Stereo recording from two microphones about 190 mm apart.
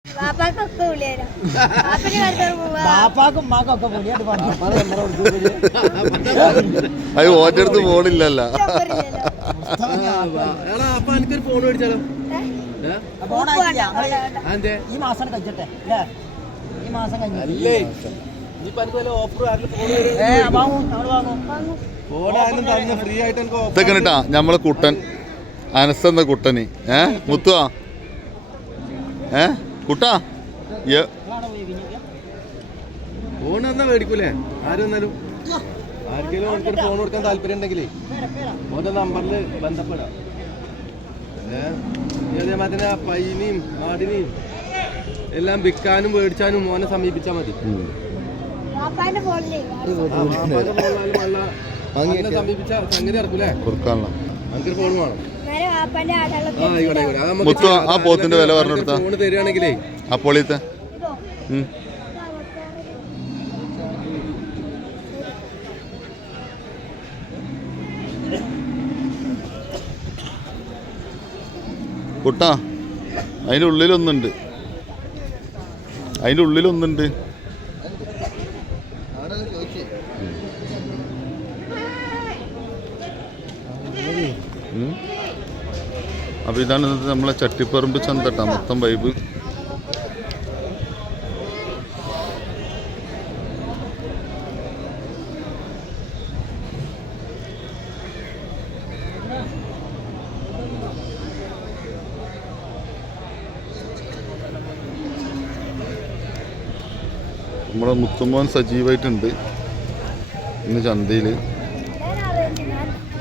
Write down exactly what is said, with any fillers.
അത് ഓറ്റടുത്ത് ഫോണില്ലല്ലോ. അപ്പൊ എനിക്കൊരു ഫോൺ മേടിച്ചാലോ? ഈ മാസം കഴിച്ചട്ടെ ഈ മാസം കഴിഞ്ഞല്ലേ ഇതൊക്കെട്ടാ നമ്മളെ കുട്ടൻ അനസെന്ന കുട്ടന് ഏ മുത്തുവാ ഏ കുട്ടാ ഫോൺ എന്നാ മേടിക്കൂലേ ആരും വന്നാലും ആർക്കെങ്കിലും ഓർക്കൊരു ഫോൺ കൊടുക്കാൻ താല്പര്യം ഉണ്ടെങ്കിലേ ഓരോ നമ്പറിൽ ബന്ധപ്പെടാം. ഏഹ് മറ്റേ പൈനെയും ആടിനെയും എല്ലാം വിൽക്കാനും മേടിച്ചാനും മോനെ സമീപിച്ചാൽ മതി. സമീപിച്ച സംഗതി ഇറക്കൂലേ നമുക്കൊരു ഫോൺ വേണം. ആ പോത്തിന്റെ വില പറഞ്ഞു ഫോണ് തരികയാണെങ്കിലേ അപ്പോളത്തെ കുട്ടാ അതിൻ്റെ ഉള്ളിലൊന്നുണ്ട് അതിൻ്റെ ഉള്ളിലൊന്നുണ്ട് അപ്പോൾ ഇതാണ് നമ്മളെ ചട്ടിപ്പറമ്പ് ചന്തട്ടാ മൊത്തം വൈബ്. നമ്മുടെ മുത്തുമോൻ സജീവമായിട്ടുണ്ട് ഇന്ന് ചന്തയിൽ.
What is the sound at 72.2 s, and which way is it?
A man's voice, centre (ahead or behind).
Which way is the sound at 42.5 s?
55° left (ahead or behind).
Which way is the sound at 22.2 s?
40° left (ahead or behind).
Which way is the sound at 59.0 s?
60° left (ahead or behind).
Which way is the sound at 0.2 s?
5° left (ahead or behind).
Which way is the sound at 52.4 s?
55° left (ahead or behind).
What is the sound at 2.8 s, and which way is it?
Speech, 45° right (ahead or behind).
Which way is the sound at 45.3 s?
65° left (ahead or behind).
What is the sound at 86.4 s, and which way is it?
A man's voice, 5° right (ahead or behind).